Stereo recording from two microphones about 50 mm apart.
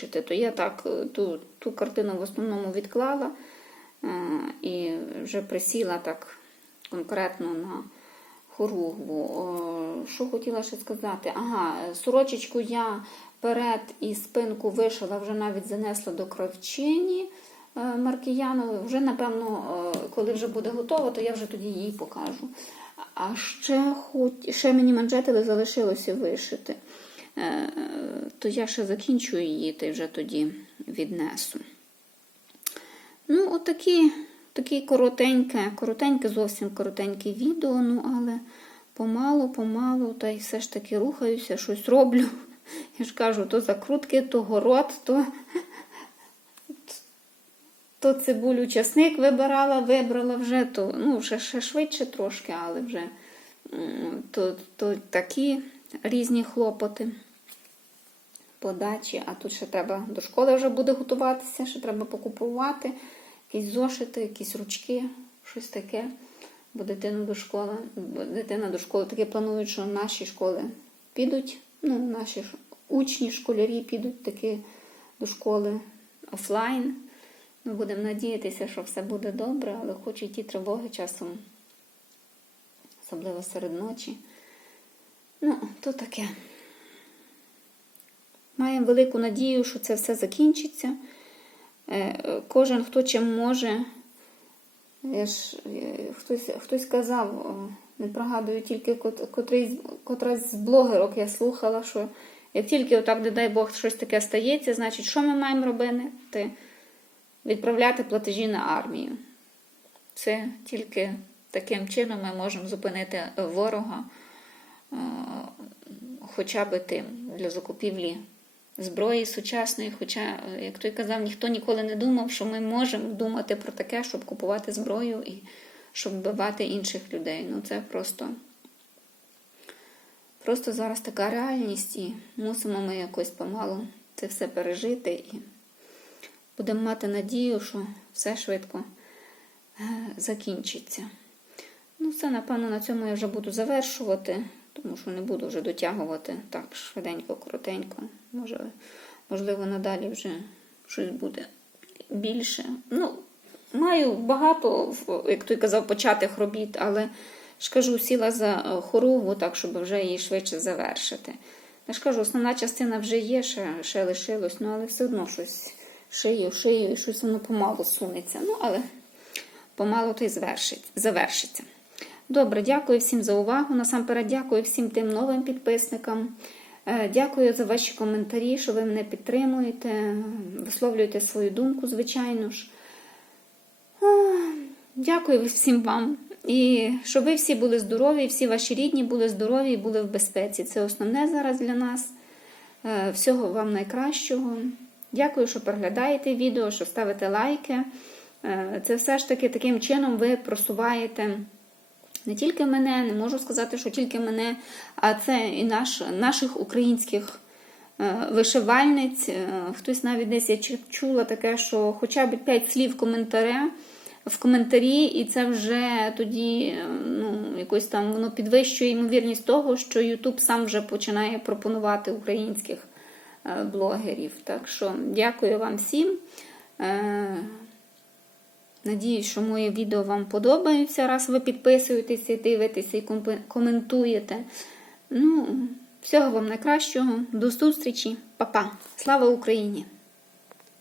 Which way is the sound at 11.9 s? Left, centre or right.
Centre.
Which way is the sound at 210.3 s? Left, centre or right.
Right.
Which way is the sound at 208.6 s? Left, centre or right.
Centre.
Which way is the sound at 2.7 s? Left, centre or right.
Right.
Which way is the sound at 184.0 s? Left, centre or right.
Centre.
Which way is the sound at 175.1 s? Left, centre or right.
Centre.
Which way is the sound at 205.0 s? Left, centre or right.
Centre.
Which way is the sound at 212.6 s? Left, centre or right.
Centre.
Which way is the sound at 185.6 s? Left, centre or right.
Centre.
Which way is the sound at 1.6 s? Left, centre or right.
Right.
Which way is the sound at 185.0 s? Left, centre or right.
Right.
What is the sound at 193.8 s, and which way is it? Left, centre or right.
A woman's voice, centre.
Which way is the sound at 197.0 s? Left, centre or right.
Right.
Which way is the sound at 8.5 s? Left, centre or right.
Right.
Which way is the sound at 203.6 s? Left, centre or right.
Centre.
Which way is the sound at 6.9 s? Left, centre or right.
Centre.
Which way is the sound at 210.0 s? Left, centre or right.
Right.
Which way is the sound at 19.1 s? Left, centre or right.
Right.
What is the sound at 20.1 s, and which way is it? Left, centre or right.
Speech, centre.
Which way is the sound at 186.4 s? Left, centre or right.
Centre.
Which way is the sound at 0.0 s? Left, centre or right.
Centre.